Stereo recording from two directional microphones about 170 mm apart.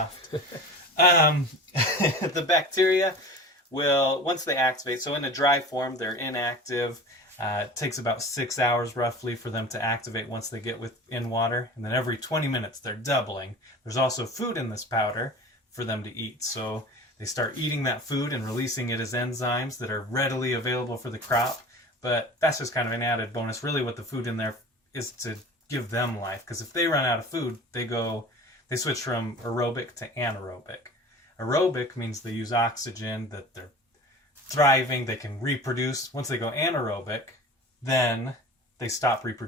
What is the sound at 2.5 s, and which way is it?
Speech, 20° left (ahead or behind).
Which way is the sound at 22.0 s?
20° left (ahead or behind).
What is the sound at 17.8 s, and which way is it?
Speech, 20° left (ahead or behind).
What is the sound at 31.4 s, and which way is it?
Speech, 20° left (ahead or behind).